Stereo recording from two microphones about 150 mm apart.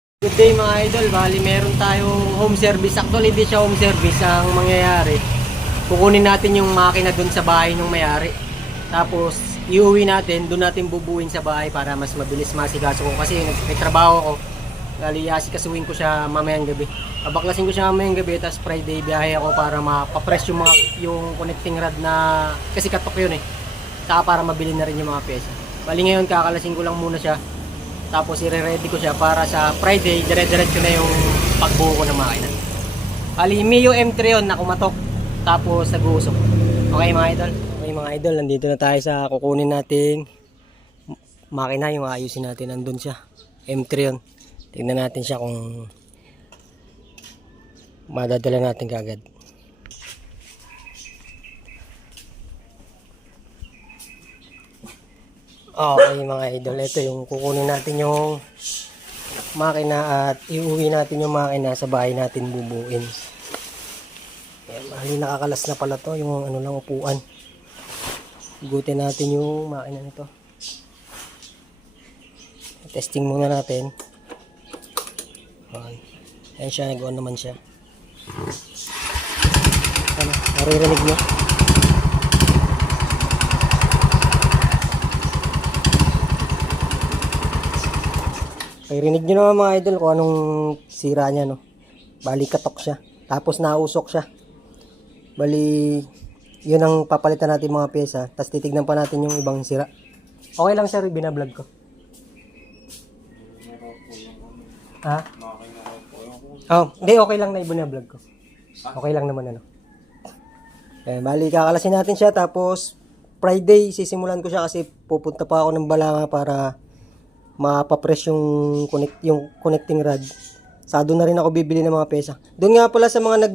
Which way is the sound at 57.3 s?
5° right (ahead or behind).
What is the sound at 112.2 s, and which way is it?
A woman's voice, 10° right (ahead or behind).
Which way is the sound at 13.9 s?
5° right (ahead or behind).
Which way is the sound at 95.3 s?
10° right (ahead or behind).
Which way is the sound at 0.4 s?
Centre (ahead or behind).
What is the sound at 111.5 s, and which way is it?
A man's voice, 10° right (ahead or behind).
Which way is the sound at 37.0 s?
5° right (ahead or behind).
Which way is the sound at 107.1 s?
10° left (ahead or behind).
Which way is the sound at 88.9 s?
5° right (ahead or behind).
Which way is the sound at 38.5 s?
60° left (ahead or behind).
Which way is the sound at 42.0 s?
5° right (ahead or behind).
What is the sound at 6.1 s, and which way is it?
Speech, 5° right (ahead or behind).